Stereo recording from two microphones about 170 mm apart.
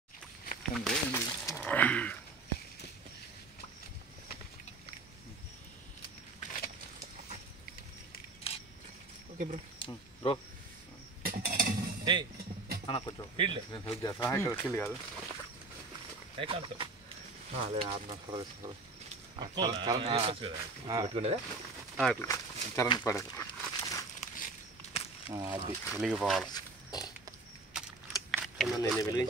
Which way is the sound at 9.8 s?
30° left (ahead or behind).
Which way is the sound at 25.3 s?
20° right (ahead or behind).